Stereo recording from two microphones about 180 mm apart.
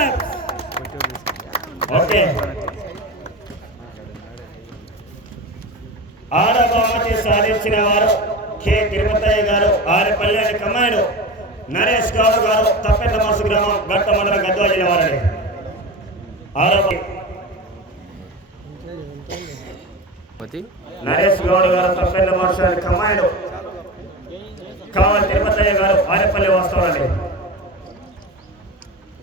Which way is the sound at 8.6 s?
45° left (ahead or behind).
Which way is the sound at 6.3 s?
35° left (ahead or behind).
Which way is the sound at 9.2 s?
45° left (ahead or behind).